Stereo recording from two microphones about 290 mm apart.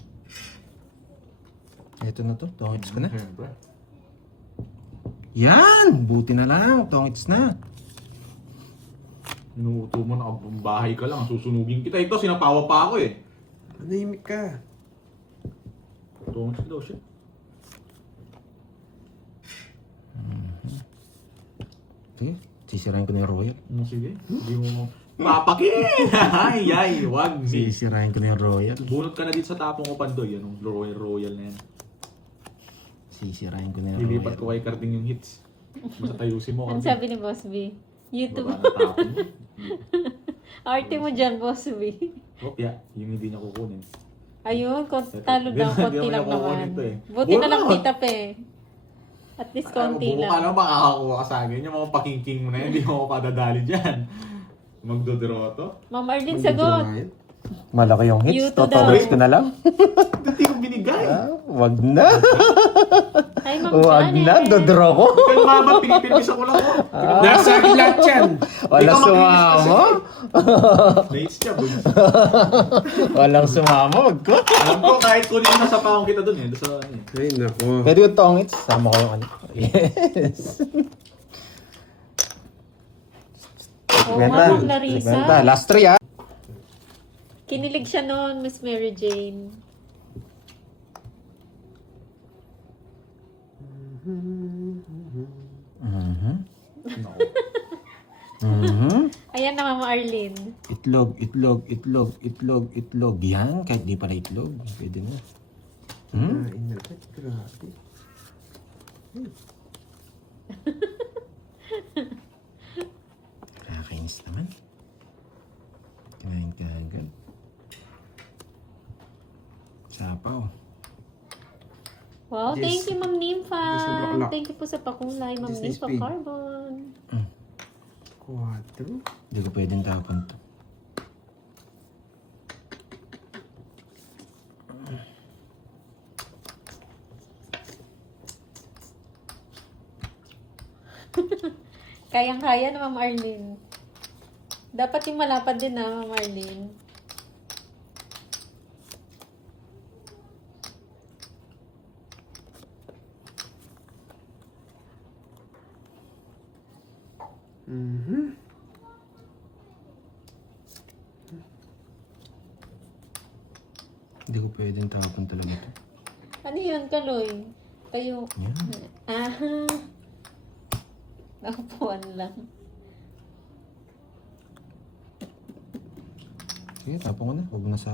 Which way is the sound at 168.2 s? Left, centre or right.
Centre.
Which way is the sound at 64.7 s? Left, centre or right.
Centre.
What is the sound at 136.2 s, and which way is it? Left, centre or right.
Typewriter, centre.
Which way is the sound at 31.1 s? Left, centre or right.
Centre.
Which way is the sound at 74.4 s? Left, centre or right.
Centre.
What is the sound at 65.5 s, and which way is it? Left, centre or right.
Speech, centre.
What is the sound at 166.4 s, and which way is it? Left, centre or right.
A woman's voice, centre.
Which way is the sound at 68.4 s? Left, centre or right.
Centre.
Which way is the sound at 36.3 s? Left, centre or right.
Centre.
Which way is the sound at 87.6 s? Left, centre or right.
Centre.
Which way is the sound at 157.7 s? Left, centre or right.
Centre.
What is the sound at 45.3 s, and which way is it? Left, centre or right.
Speech, centre.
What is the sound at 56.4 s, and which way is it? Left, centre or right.
Speech, centre.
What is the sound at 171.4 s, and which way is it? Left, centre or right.
A woman's voice, centre.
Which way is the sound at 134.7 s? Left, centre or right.
Centre.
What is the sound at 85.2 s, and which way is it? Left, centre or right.
Speech, centre.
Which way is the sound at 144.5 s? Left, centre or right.
Centre.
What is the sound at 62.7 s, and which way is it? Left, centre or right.
Speech, centre.